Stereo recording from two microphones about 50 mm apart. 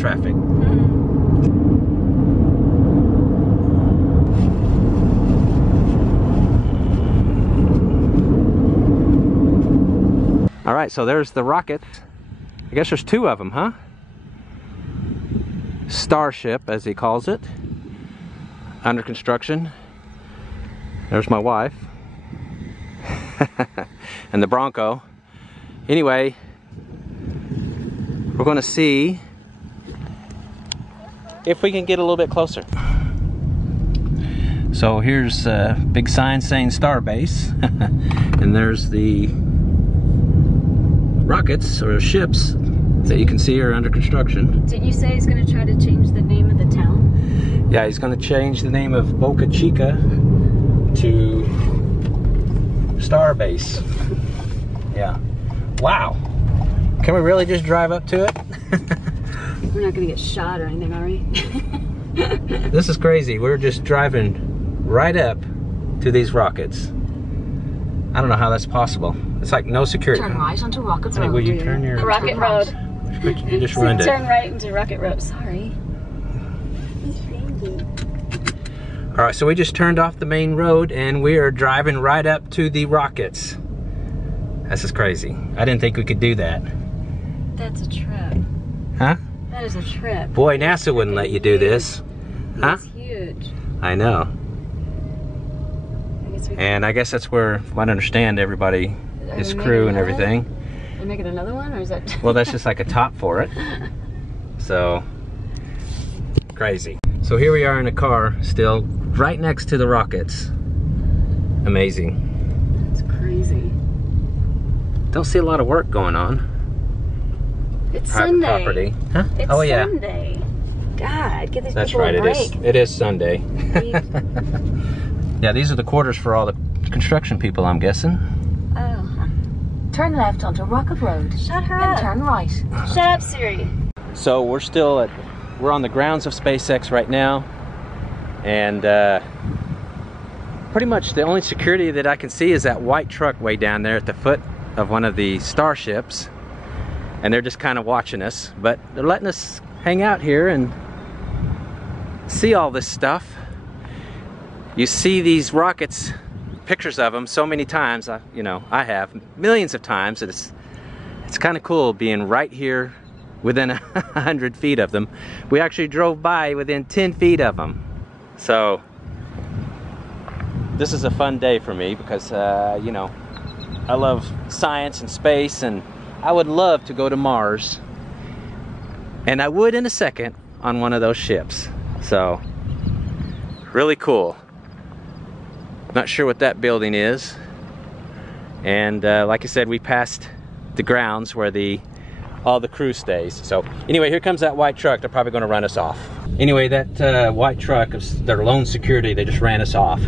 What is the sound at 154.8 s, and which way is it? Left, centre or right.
Speech, centre.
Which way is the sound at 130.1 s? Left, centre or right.
Centre.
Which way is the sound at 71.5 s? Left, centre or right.
Centre.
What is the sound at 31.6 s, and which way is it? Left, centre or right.
Speech, centre.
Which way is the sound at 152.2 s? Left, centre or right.
Centre.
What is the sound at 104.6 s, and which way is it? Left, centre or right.
Speech, centre.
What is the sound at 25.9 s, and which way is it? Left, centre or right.
Speech, centre.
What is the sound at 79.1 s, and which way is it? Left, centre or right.
Speech, centre.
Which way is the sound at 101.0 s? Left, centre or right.
Centre.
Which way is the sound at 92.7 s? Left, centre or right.
Left.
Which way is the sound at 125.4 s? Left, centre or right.
Centre.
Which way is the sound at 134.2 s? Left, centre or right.
Centre.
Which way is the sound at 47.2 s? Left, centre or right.
Centre.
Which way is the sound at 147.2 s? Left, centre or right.
Centre.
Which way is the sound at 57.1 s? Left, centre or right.
Centre.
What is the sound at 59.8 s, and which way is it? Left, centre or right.
Speech, left.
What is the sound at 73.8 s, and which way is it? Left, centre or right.
A woman's voice, centre.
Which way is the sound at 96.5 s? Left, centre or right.
Centre.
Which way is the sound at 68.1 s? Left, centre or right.
Centre.